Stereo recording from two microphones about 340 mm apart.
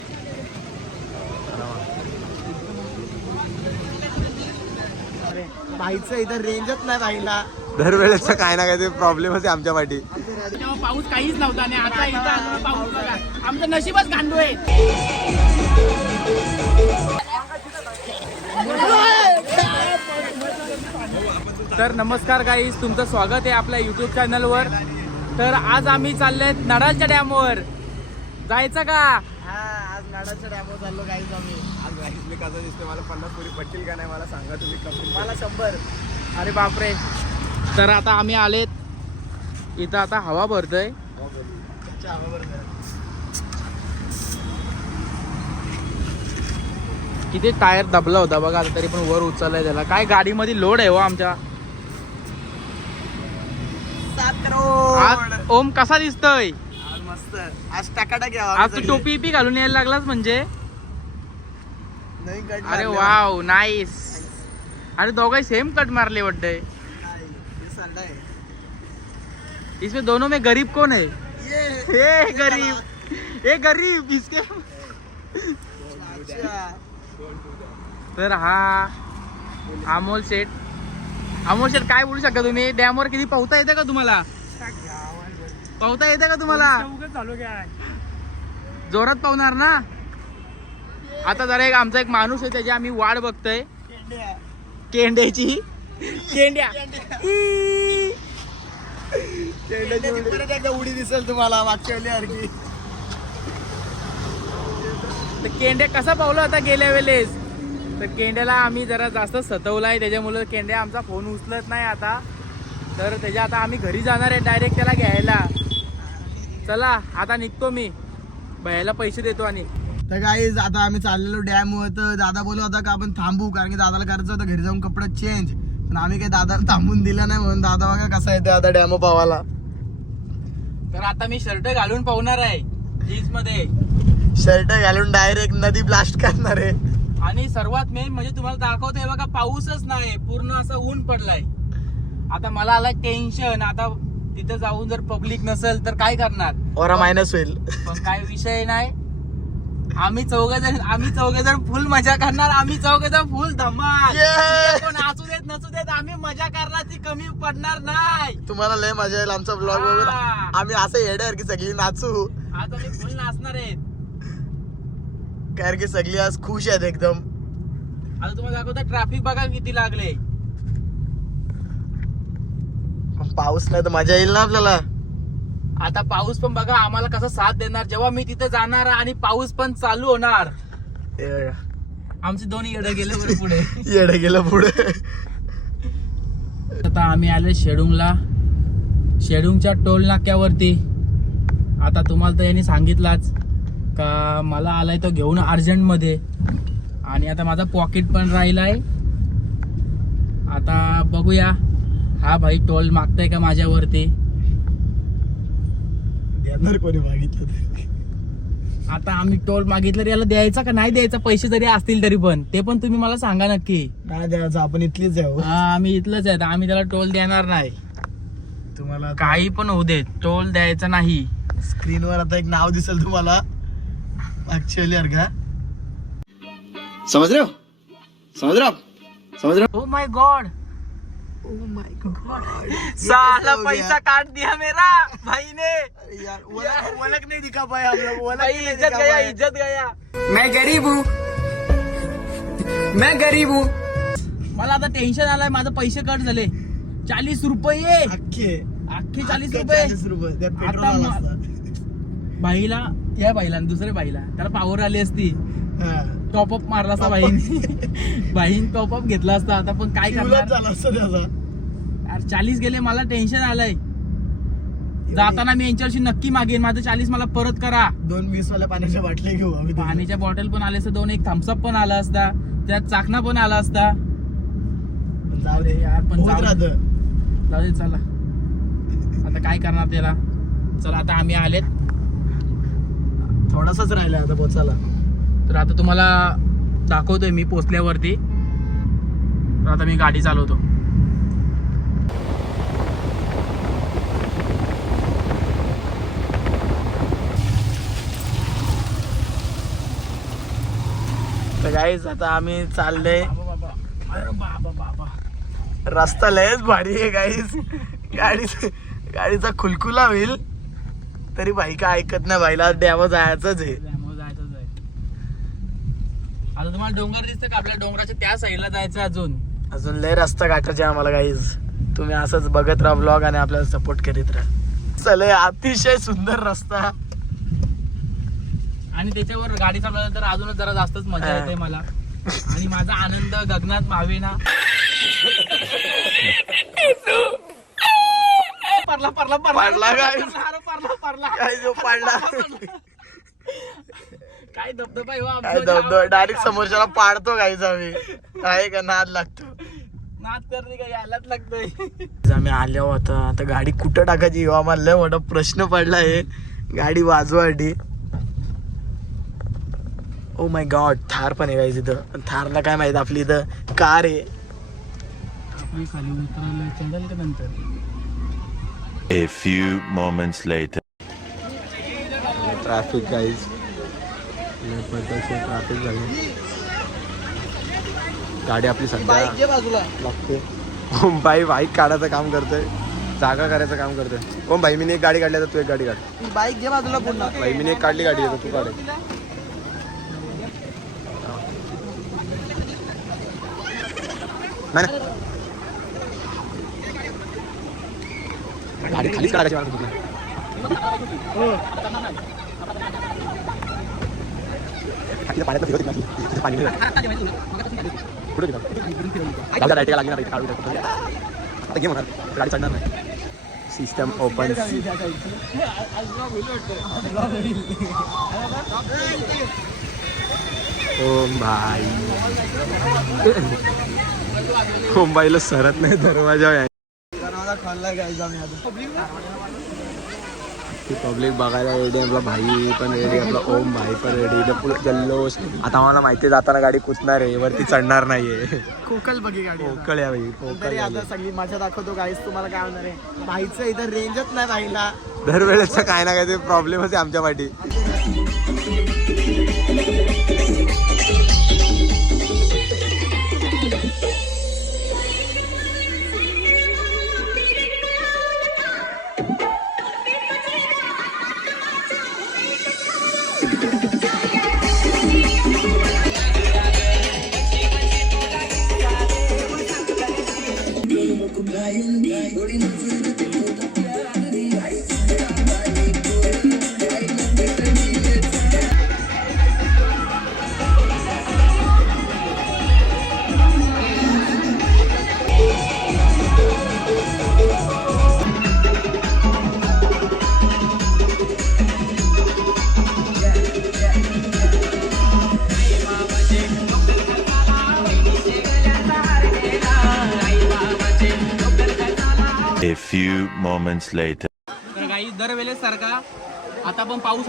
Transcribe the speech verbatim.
बाईचं इथं रेंजच नाही बाईला. दरवेळेचा काय ना काय ते प्रॉब्लेमच आहे आमच्या पाठी. पाऊस काहीच नव्हता आणि आता इथं पाऊस बघा. आमचं नशीबच गांडू आहे. तर नमस्कार गाईज, तुमचं स्वागत आहे आपल्या यूट्यूब चॅनलवर. तर आज आम्ही चालले नडालच्या डॅमवर. जायचं का? आज नडालच्या डॅमवर चाललो गाईज आम्ही. आज गाईज मी कसं दिसतोय, मला पन्नास पुरी पटतील का नाही मला सांगा तुम्ही. कमी मला शंभर. अरे बापरे. तर आता आम्ही आलेत इथं. आता हवा भरतोय. हवा भरतोय. किती टायर दबला होता बघा, आता तरी पण वर उचललाय त्याला. काय गाडीमध्ये लोड आहे हो आमच्या. आज ओम कसा दिसतोय? मस्त. आज टाकाटा घ्या. आज तू टोपी पी घालून यायला लागलास म्हणजे. अरे वाव नाईस. अरे दोघे सेम कट मारले वाटते. इसमें दोनों में गरीब कौन है? ये ये गरीब. ये गरीब इसके. तर हा अमोल शेठ. अमोल शेठ काय बोलू शकता तुम्ही? डॅमवर किती पोहता येते का तुम्हाला? पोहता येते का तुम्हाला? जोरात पोहणार ना. आता जरा एक आमचा एक माणूस आहे त्याची आम्ही वाट बघतोय. केंड्याची. केंड्या उडी दिसेल तुम्हाला मागच्या वेळी. तर केंड्या कसा पावला होता गेल्या वेळेस. तर केंड्याला आम्ही जरा जास्त सतवलाय, त्याच्यामुळे केंड्या आमचा फोन उचलत नाही आता. तर त्याच्या आता आम्ही घरी जाणार आहे डायरेक्ट त्याला घ्यायला. चला आता निघतो मी. भैयाला पैसे देतो. आणि तर गाईज आता आम्ही चाललेलो डॅम वर. तर दादा बोलला होता का आपण थांबू, कारण की दादाला करायचं होतं घरी जाऊन कपडे चेंज. पण आम्ही काही दादाला थांबून दिला नाही, म्हणून दादा बघा कसा येते आता डॅम पावाला. तर आता मी शर्ट घालून पाहणार आहे जीन्स मध्ये. शर्ट घालून डायरेक्ट नदी ब्लास्ट करणार आहे. आणि सर्वात मेन म्हणजे तुम्हाला दाखवतोय बघा, पाऊसच नाही, पूर्ण असं ऊन पडलाय. आता मला आला टेन्शन. आता तिथं जाऊन जर पब्लिक नसेल तर काय करणार? ओरा मायनस होईल. पण काय विषय नाही. आम्ही चौघ जण आम्ही चौघ जण फुल मजा करणार. आम्ही चौघ जण फुल धमाल. कोण असू देत नसू देत आम्ही मजा करणार, ती कमी पडणार नाही. तुम्हाला लय मजा येईल आमचा ब्लॉग बघून. आम्ही असं येणार की सगळी नाचू. आज आम्ही फुल नाचणार आहेत, कारण की सगळी आज खुश आहेत एकदम. आता तुम्हाला दाखवता ट्रॅफिक बघा किती लागले. पाऊस नाही तर मजा येईल ना आपल्याला. आता पाऊस पण बघा आम्हाला कसा साथ देणार जेव्हा मी तिथे जाणार आणि पाऊस पण चालू होणार. आमचे दोन्ही येडे गेले बरं पुढे. येडे गेलं पुढे. आता आम्ही आले शेडुंगला, शेडुंगच्या टोल नाक्यावरती. आता तुम्हाला तर यांनी सांगितलाच का मला आलाय तो घेऊन अर्जंट मध्ये. आणि आता माझा पॉकेट पण राहिलाय. आता बघूया हा भाई टोल मागताय का माझ्यावरती. कोणी मागितलं. आता आम्ही टोल मागितलं याला द्यायचा का नाही द्यायचा? पैसे जरी असतील तरी पण ते पण तुम्ही मला सांगा नक्की. नाही द्यायचं, आपण इथलीच आहे. हा आम्ही इथलंच आहे. आम्ही त्याला टोल देणार नाही. तुम्हाला काही पण होऊ दे, टोल द्यायचा नाही. स्क्रीनवर आता एक नाव दिसेल तुम्हाला, ऍक्च्युअली का समझ रहे हो? समझ रहे हो? समझ रहे हो? Oh my God. Oh my God. साला पैसा काट दिया मेरा भाई ने. यार वलक नहीं दिखा पाया हम लोग. वलक इज्जत गया, इज्जत गया. मैं गरीब हूँ, मैं गरीब हूँ. मला आता टेन्शन आलाय. माझे पैसे कट झाले. चाळीस रुपये अख्खे अख्खे चाळीस रुपये. भाईला त्या बाईला दुसऱ्या बाईला त्याला पावर आली असती, टॉपअप मारला असता बाईन. बाईन टॉपअप घेतला असता. आता पण काय करणार झालं असतं त्याचा. यार चाळीस गेले, मला टेन्शन आलंय. जाताना मी यांच्यावर्षी नक्की मागेन, माझं चाळीस मला परत करा. दोन वीस वाल्या पाण्याच्या बाटल्या घेऊ आम्ही. पाण्याच्या बॉटल पण आले असतं, दोन एक थम्सअप पण आला असता, त्यात चाकणा पण आला असता. जाऊ दे यार, पण जाऊ दे. चला आता काय करणार त्याला. चला आता आम्ही आलेत, थोडासाच राहिला आता पोचायला. तर आता तुम्हाला दाखवतोय मी पोचल्यावरती. तर आता मी गाडी चालवतो. तर गाईज आता आम्ही चाललोय. रस्ता लयच भारी आहे गाईज. गाडी गाडीचा खुलखुला होईल तरी भाई का ऐकत नाही. भाईला डॅम जायचंच आहे. जायचंच आहे. आता तुम्हाला डोंगर दिसतं का? आपल्या डोंगराच्या त्या साईडला जायचं. अजून अजून लय रस्ता गाठायचे आम्हाला गाईज. तुम्ही असंच बघत राहा ब्लॉग आणि आपल्याला सपोर्ट करीत राहा. चल, अतिशय सुंदर रस्ता आणि त्याच्यावर गाडी चालवल्यानंतर तर अजूनच जरा जास्तच मजा येते मला. आणि माझा आनंद गगनात मावेना. पडला पडला पडला गाईज. पडला पडला काय जो पडला. काय धबधबा आहे धबधबा. डायरेक्ट समोरच्याला पाडतो गाईज आम्ही. काय का नाद लागतो. नाद करते का यायलाच लागतोय. आम्ही आलो आता. आता गाडी कुठं टाकायची आम्हाला लय मोठा प्रश्न पडला आहे. गाडी वाजवासाठी. ओ माय गॉड, थार पण आहे गाईज इथं. थारला काय माहित, आपली इथं कार आहे. आपली खाली उतरायला चढेल का नंतर. A few moments later. Traffic guys, traffic झाली. गाडी आपली सध्या लागते. ओम भाई बाईक काढायचं काम करतोय, जागा करायचं काम करतोय. ओम भाई मी एक गाडी काढली तर तू एक गाडी काढ. बाईक घे बाजूला पुन्हा. भाई मी एक काढली गाडी तू काढ. गाडी खालीच काढायची मला तुला. पाण्यात फिरवत नाही पाणी कुठे लागली ना काढू आता घे म्हणा. गाडी चढणार नाही. System open. ओम भाई ओम भाईला सरत नाही दरवाजा. पब्लिक बघायला रेडी. आपला भाई पण रेडी, आपला ओम भाई पण रेडी. पुढे जल्लोष. आता आम्हाला माहिती जाताना गाडी कुचणार आहे, वरती चढणार नाहीये. कोकल बघी गाडी. कोकळ आहे भाई. कोकळ. आता सगळी मजा दाखवतो गाईस. तुम्हाला काय होणार आहे, भाईचं इथं रेंजच नाही भाईला. दरवेळेचा काय ना काय ते प्रॉब्लेमच आहे आमच्या पाठी. A few moments later. तर गाईस दरवेळेस सारखा आता पण पाऊस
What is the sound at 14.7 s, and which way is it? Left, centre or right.
Music, centre.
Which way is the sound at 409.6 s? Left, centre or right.
Centre.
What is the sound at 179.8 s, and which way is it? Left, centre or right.
Speech, centre.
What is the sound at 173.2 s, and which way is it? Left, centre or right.
Speech, centre.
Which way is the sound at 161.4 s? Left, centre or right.
Centre.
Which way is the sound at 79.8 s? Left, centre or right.
Centre.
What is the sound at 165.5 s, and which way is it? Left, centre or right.
Speech, centre.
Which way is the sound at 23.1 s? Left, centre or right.
Centre.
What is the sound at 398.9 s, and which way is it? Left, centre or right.
Speech, centre.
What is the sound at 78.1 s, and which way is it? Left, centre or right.
Speech, centre.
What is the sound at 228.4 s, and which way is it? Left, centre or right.
Speech, centre.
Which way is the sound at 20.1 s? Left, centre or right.
Centre.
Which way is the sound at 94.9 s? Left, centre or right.
Centre.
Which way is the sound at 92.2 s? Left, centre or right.
Centre.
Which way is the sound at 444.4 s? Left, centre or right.
Centre.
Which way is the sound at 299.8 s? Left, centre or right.
Centre.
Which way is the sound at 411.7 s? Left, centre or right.
Centre.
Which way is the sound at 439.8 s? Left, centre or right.
Centre.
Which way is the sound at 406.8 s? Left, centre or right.
Left.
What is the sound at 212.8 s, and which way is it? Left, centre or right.
Speech, centre.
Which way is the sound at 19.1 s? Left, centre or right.
Centre.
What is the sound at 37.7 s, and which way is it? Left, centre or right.
Speech, right.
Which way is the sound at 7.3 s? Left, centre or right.
Centre.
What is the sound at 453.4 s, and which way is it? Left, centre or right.
Music, centre.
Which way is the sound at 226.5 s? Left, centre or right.
Centre.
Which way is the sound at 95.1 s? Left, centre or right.
Centre.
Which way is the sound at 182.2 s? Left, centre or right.
Centre.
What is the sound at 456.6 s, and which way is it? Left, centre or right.
Music, centre.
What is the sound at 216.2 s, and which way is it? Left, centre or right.
Speech, centre.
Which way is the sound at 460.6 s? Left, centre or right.
Centre.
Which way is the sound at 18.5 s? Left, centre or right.
Centre.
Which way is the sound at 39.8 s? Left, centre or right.
Centre.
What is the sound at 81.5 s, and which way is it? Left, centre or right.
Speech, centre.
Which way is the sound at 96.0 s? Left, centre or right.
Right.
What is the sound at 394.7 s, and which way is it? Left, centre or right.
Speech, centre.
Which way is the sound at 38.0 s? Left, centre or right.
Centre.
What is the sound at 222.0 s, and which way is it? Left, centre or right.
Speech, left.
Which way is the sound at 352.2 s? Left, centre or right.
Centre.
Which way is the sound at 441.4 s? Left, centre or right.
Centre.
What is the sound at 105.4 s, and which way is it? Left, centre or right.
Speech, centre.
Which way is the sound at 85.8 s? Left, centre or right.
Centre.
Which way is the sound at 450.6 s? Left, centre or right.
Right.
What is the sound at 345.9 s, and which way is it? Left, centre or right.
Speech, centre.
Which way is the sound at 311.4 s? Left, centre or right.
Centre.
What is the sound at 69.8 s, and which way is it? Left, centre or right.
Speech, centre.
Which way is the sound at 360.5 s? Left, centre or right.
Centre.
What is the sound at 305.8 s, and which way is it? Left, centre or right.
A man's voice, centre.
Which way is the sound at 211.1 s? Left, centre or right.
Centre.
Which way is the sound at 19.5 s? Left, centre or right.
Centre.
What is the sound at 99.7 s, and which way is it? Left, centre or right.
A man's voice, right.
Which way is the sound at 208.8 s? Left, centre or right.
Centre.